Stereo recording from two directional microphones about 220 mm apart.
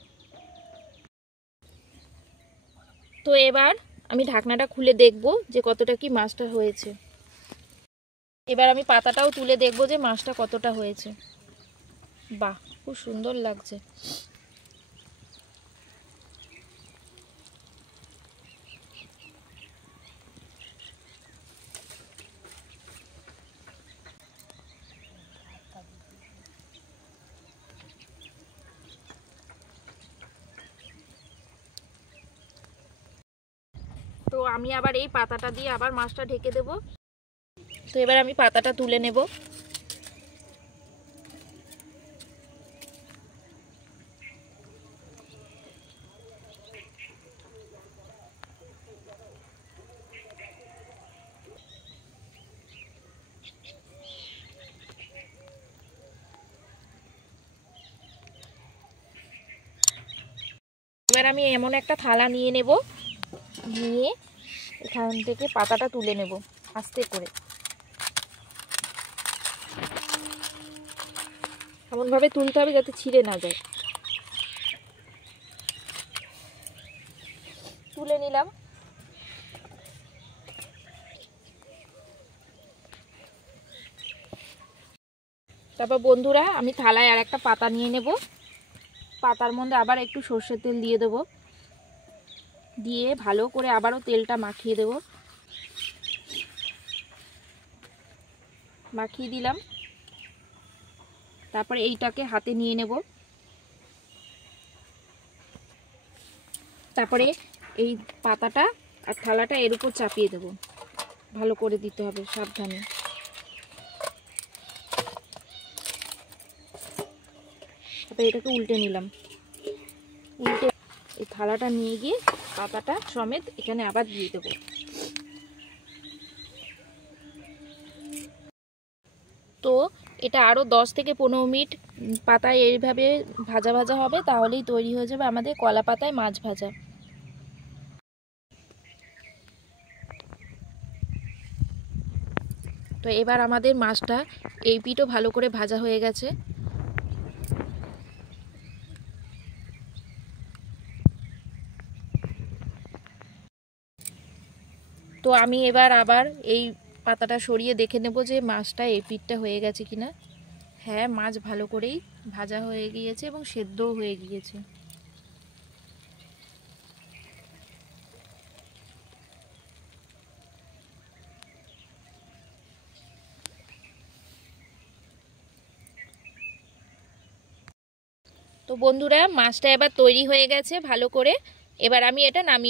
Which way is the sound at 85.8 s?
25° right (ahead or behind).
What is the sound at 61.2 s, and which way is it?
Speech, 30° right (ahead or behind).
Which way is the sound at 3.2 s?
25° right (ahead or behind).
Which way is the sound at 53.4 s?
25° left (ahead or behind).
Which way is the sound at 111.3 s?
30° right (ahead or behind).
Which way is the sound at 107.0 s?
45° right (ahead or behind).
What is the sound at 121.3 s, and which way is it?
Speech, 20° right (ahead or behind).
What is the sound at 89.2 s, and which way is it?
Speech, 20° right (ahead or behind).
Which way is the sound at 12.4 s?
30° right (ahead or behind).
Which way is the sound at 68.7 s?
10° left (ahead or behind).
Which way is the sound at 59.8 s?
Centre (ahead or behind).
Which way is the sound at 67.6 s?
10° left (ahead or behind).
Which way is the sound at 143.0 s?
40° right (ahead or behind).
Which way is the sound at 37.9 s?
35° right (ahead or behind).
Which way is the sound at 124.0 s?
45° left (ahead or behind).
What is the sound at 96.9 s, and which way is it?
Squawk, 50° left (ahead or behind).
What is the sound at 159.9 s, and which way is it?
A woman's voice, 40° right (ahead or behind).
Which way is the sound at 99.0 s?
20° right (ahead or behind).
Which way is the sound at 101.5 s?
30° right (ahead or behind).